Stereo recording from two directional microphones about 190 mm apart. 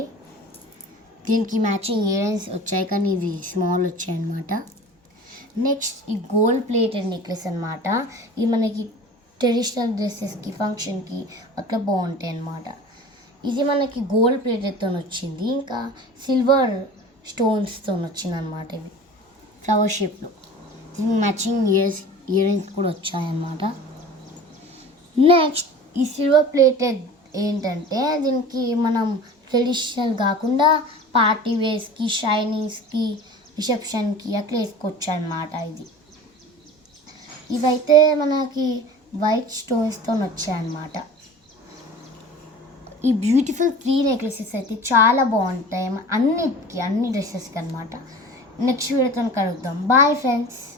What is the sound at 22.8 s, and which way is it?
A child's voice, 25° right (ahead or behind).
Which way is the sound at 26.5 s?
15° right (ahead or behind).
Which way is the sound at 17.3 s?
25° right (ahead or behind).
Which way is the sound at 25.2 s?
30° right (ahead or behind).